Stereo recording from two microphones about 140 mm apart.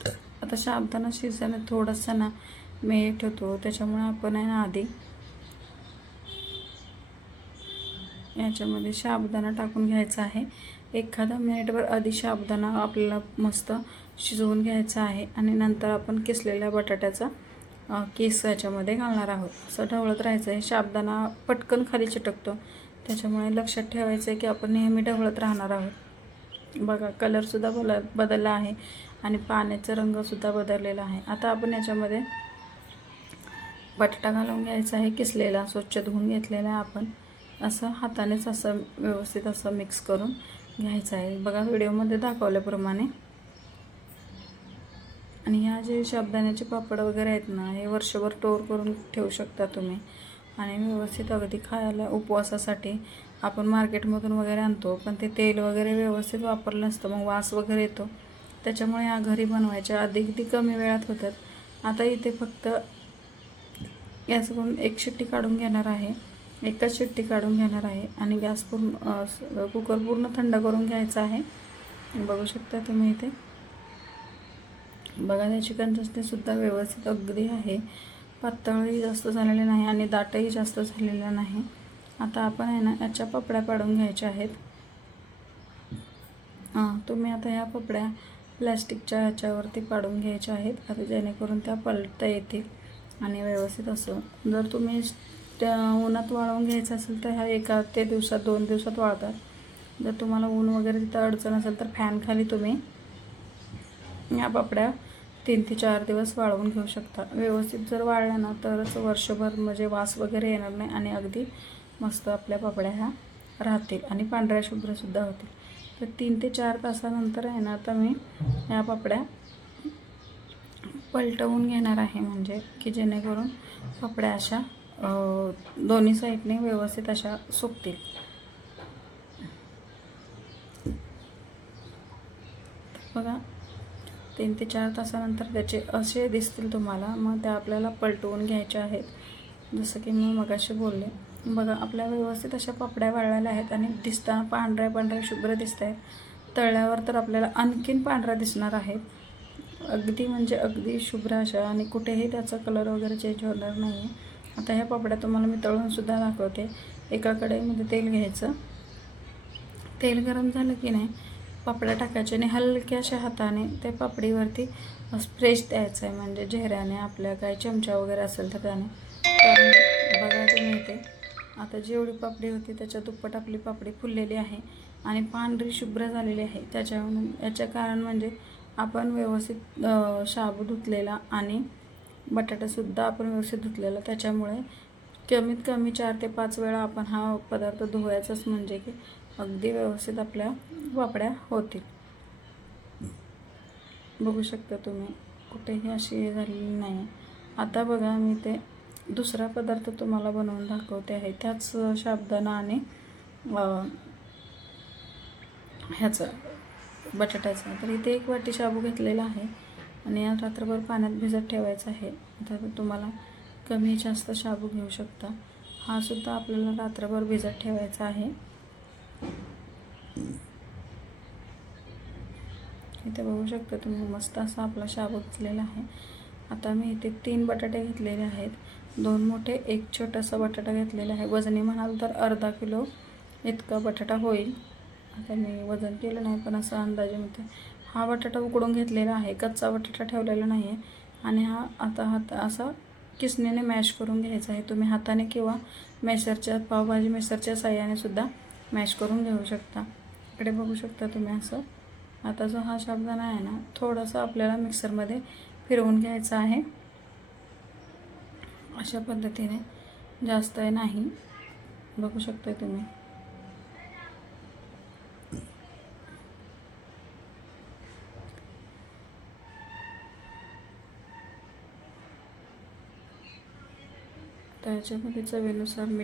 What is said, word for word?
आता साबुदाणा शिजायला थोडंसं ना मीठ होतो, त्याच्यामुळे आपण आहे ना आधी याच्यामध्ये साबुदाणा टाकून घ्यायचा आहे. एखादा मिनिटभर आधी साबुदाणा आपल्याला मस्त शिजवून घ्यायचा आहे आणि नंतर आपण किसलेल्या बटाट्याचा किस याच्यामध्ये घालणार आहोत. असं ढवळत राहायचं आहे. साबुदाणा पटकन खाली चिटकतो, त्याच्यामुळे लक्षात ठेवायचं आहे की आपण नेहमी ढवळत राहणार आहोत. बघा कलरसुद्धा बल बदलला आहे आणि पाण्याचा रंगसुद्धा बदललेला आहे. आता आपण याच्यामध्ये बटाटा घालून घ्यायचा आहे. किसलेला स्वच्छ धुवून घेतलेला आहे. आपण असं हातानेच असं व्यवस्थित असं मिक्स करून घ्यायचं आहे. बघा व्हिडिओमध्ये दाखवल्याप्रमाणे. आणि ह्या जे साबुदाण्याचे पापड वगैरे आहेत ना, हे वर्षभर स्टोअर करून ठेवू शकता तुम्ही आणि व्यवस्थित अगदी खायला उपवासासाठी आपण मार्केटमधून वगैरे आणतो, पण ते तेल वगैरे व्यवस्थित वापरलं नसतं, मग वास वगैरे येतो. त्याच्यामुळे ह्या घरी बनवायच्या अधिक कमी वेळात होतात. आता इथे फक्त गॅसवरून एक शिट्टी काढून घेणार आहे, एकच शिट्टी काढून घेणार आहे आणि गॅस पूर्ण कुकर पूर्ण थंड करून घ्यायचा आहे. बघू शकता तुम्ही इथे. बघा त्याची कन्सिस्टन्सीसुद्धा व्यवस्थित अगदी आहे. पातळही जास्त झालेले नाही आणि दाटही जास्त झालेलं नाही. आता आपण आहे ना याच्या पपड्या पाडून घ्यायच्या आहेत. हां तुम्ही आता ह्या पपड्या प्लॅस्टिकच्या ह्याच्यावरती पाडून घ्यायच्या आहेत, आता जेणेकरून त्या पलटता येतील आणि व्यवस्थित असं. जर तुम्ही त्या उन्हात वाळवून घ्यायचं असेल तर ह्या एका ते दिवसात दोन दिवसात वाळतात. जर तुम्हाला ऊन वगैरे तिथं अडचण असेल तर फॅनखाली तुम्ही या पपड्या तीन ते चार दिवस वाळवून घेऊ शकता. व्यवस्थित जर वाळल्या ना तरच वर्षभर म्हणजे वास वगैरे येणार नाही आणि अगदी मस्त आपल्या पपड्या ह्या राहतील आणि पांढऱ्या शुभ्रसुद्धा होतील. तर तीन ते चार तासानंतर आहे ना आता मी ह्या पपड्या पलटवून घेणार आहे, म्हणजे की जेणेकरून पपड्या अशा दोन्ही साईडने व्यवस्थित अशा सुकतील. बघा तीन ते चार तासानंतर त्याचे असे दिसतील तुम्हाला. मग त्या आपल्याला पलटवून घ्यायच्या आहेत, जसं की मी मगाशी बोलले. बघा आपल्या व्यवस्थित अशा पपड्या वाळलेल्या आहेत आणि दिसताना पांढऱ्या पांढऱ्या शुभ्र दिसत आहेत. तळल्यावर तर आपल्याला आणखीन पांढऱ्या दिसणार आहेत. अगदी म्हणजे अगदी शुभ्र अशा आणि कुठेही त्याचा कलर वगैरे चेंज होणार नाही आहे. आता ह्या पपड्या तुम्हाला मी तळूनसुद्धा दाखवते. एका कढईमध्ये तेल घ्यायचं. तेल गरम झालं की नाही पापड्या टाकायचे आणि हलक्याशा हाताने त्या पापडीवरती स्प्रेश द्यायचं आहे, म्हणजे चेहऱ्याने आपल्या काही चमचा वगैरे असेल तर त्याने. कारण बघा तुम्ही इथे आता जेवढी पापडी होती त्याच्या दुप्पट आपली पापडी फुललेली आहे आणि पांढरी शुभ्र झालेली आहे. त्याच्यावरून याचं कारण म्हणजे आपण व्यवस्थित शाबू धुतलेला आणि बटाटासुद्धा आपण व्यवस्थित धुतलेला, त्याच्यामुळे कमीत कमी चार ते पाच वेळा आपण हा पदार्थ धुवायचाच, म्हणजे की अगदी व्यवस्थित आपल्या पापड्या होतील. बघू शकता तुम्ही कुठेही अशी झालेली नाही. आता बघा मी ते दुसरा पदार्थ तुम्हाला बनवून दाखवते आहे. त्याच साबुदाणा आणि ह्याचं बटाट्याचा. तर इथे एक वाटी शाबू घेतलेला आहे आणि या रात्रभर पाण्यात भिजत ठेवायचं आहे. तर तुम्हाला कमी जास्त शाबू घेऊ शकता. हा सुद्धा आपल्याला रात्रभर भिजत ठेवायचा आहे. इथे बघू शकता तुम्ही मस्त असा आपला शाबू घेतलेला आहे. आता मी इथे तीन बटाटे घेतलेले आहेत. दोन मोठे एक छोटासा बटाटा घेतलेला आहे. वजनी म्हणाल तर अर्धा किलो इतका बटाटा होईल. आता मी वजन केलं नाही पण असं अंदाजे म्हणते. हा बटाटा उकडून घेतलेला आहे, कच्चा बटाटा ठेवलेला नाही आहे. आणि हा आता हात असा किसणीने मॅश करून घ्यायचा आहे. तुम्ही हाताने किंवा मेसरच्या पावभाजी मेसरच्या साह्याने सुद्धा मॅश करून घेऊ शकता. इकडे बघू शकता तुम्ही असं. आता जो हा साबुदाणा आहे ना थोडासा आपल्याला मिक्सरमध्ये फिरवून घ्यायचा आहे अशा पद्धतीने, जास्त नाही. बघू शकता तुम्ही. त्याच्यामध्ये चवीनुसार मीठ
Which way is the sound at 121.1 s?
20° right (ahead or behind).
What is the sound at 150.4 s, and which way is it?
A woman's voice, 15° right (ahead or behind).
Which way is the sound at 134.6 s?
20° right (ahead or behind).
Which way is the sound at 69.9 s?
15° right (ahead or behind).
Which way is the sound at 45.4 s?
15° right (ahead or behind).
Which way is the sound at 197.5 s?
15° right (ahead or behind).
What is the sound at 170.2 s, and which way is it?
Music, 80° right.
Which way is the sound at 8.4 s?
10° right (ahead or behind).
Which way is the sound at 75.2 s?
15° right (ahead or behind).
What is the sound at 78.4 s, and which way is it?
Speech, 15° right (ahead or behind).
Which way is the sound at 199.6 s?
15° right (ahead or behind).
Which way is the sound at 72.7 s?
20° right (ahead or behind).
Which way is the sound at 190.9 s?
15° right (ahead or behind).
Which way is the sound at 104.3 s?
20° right (ahead or behind).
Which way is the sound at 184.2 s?
15° right (ahead or behind).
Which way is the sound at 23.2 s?
10° right (ahead or behind).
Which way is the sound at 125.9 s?
15° right (ahead or behind).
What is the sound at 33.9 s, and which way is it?
A woman's voice, 15° right (ahead or behind).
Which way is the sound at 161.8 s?
10° right (ahead or behind).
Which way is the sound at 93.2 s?
10° right (ahead or behind).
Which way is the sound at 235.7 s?
20° right (ahead or behind).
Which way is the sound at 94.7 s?
20° right (ahead or behind).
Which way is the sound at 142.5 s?
15° right (ahead or behind).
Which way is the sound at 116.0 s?
20° right (ahead or behind).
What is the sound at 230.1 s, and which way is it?
A woman's voice, 15° right (ahead or behind).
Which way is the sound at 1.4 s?
10° right (ahead or behind).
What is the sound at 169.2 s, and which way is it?
Music, 5° left (ahead or behind).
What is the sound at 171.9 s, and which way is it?
A woman's voice, 15° right (ahead or behind).